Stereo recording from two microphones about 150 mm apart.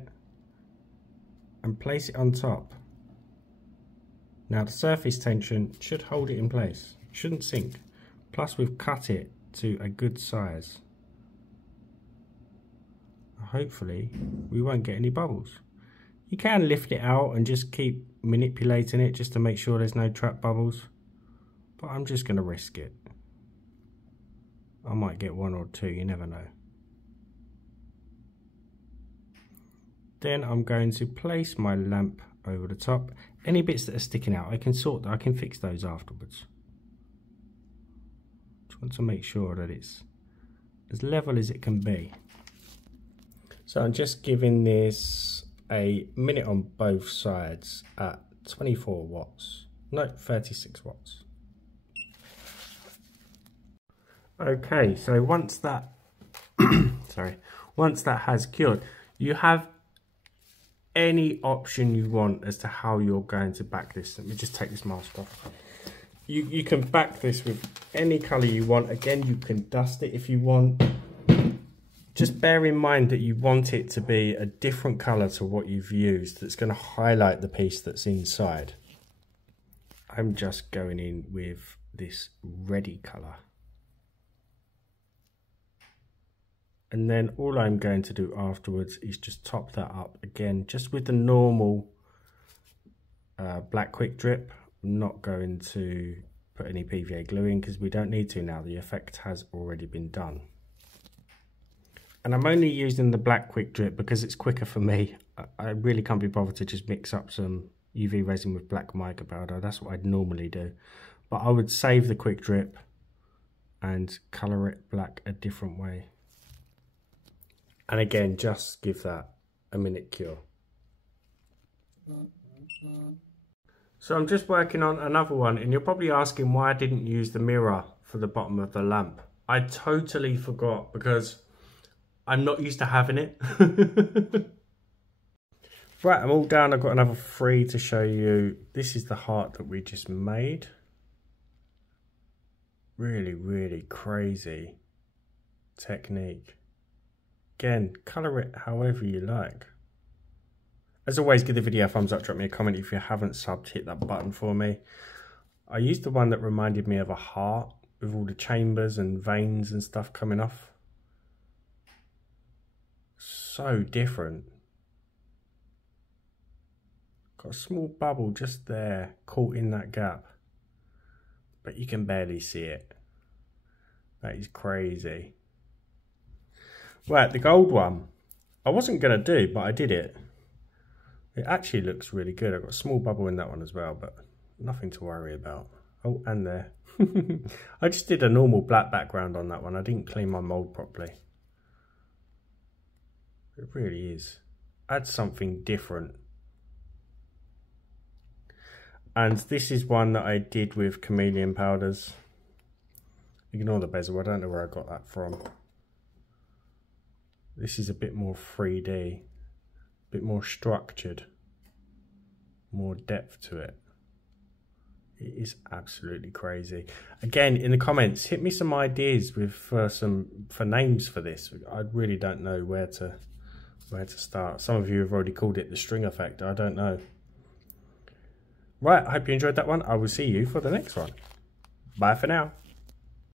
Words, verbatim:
and place it on top. Now the surface tension should hold it in place, it shouldn't sink. Plus we've cut it to a good size. Hopefully we won't get any bubbles. You can lift it out and just keep manipulating it just to make sure there's no trapped bubbles, but I'm just going to risk it. I might get one or two, you never know. Then I'm going to place my lamp over the top. Any bits that are sticking out, I can sort, I can fix those afterwards. Just want to make sure that it's as level as it can be. So I'm just giving this a minute on both sides at twenty-four watts, no, thirty-six watts. Okay, so once that, sorry, once that has cured, you have any option you want as to how you're going to back this. Let me just take this mask off. You, you can back this with any colour you want. Again, you can dust it if you want. Just bear in mind that you want it to be a different colour to what you've used that's going to highlight the piece that's inside. I'm just going in with this reddy colour. And then all I'm going to do afterwards is just top that up again, just with the normal uh, black quick drip. I'm not going to put any P V A glue in because we don't need to now. The effect has already been done. And I'm only using the black quick drip because it's quicker for me. I really can't be bothered to just mix up some U V resin with black mica powder. That's what I'd normally do. But I would save the quick drip and colour it black a different way. And again, just give that a minute cure. So I'm just working on another one, and you're probably asking why I didn't use the mirror for the bottom of the lamp. I totally forgot because I'm not used to having it. Right, I'm all done. I've got another three to show you. This is the heart that we just made. Really, really crazy technique. Again, colour it however you like. As always, give the video a thumbs up, drop me a comment. If you haven't subbed, hit that button for me. I used the one that reminded me of a heart with all the chambers and veins and stuff coming off. So different. Got a small bubble just there, caught in that gap. But you can barely see it. That is crazy. Right, the gold one, I wasn't going to do, but I did it. It actually looks really good. I've got a small bubble in that one as well, but nothing to worry about. Oh, and there. I just did a normal black background on that one. I didn't clean my mould properly. It really is. Add something different. And this is one that I did with chameleon powders. Ignore the bezel, I don't know where I got that from. This is a bit more three D, a bit more structured, more depth to it. It is absolutely crazy. Again, in the comments, hit me some ideas with for some for names for this. I really don't know where to where to start. Some of you have already called it the string effect. I don't know. Right, I hope you enjoyed that one. I will see you for the next one. Bye for now.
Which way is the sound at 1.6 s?
20° left (ahead or behind).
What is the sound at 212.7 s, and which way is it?
Speech, 10° left (ahead or behind).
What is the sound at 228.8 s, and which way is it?
Speech, 10° left (ahead or behind).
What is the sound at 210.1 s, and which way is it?
Speech, 10° left (ahead or behind).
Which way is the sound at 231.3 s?
15° left (ahead or behind).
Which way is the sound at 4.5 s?
15° left (ahead or behind).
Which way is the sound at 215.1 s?
10° left (ahead or behind).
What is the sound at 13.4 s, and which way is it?
Speech, 15° left (ahead or behind).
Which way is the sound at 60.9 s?
10° left (ahead or behind).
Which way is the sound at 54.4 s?
15° left (ahead or behind).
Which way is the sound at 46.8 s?
40° left (ahead or behind).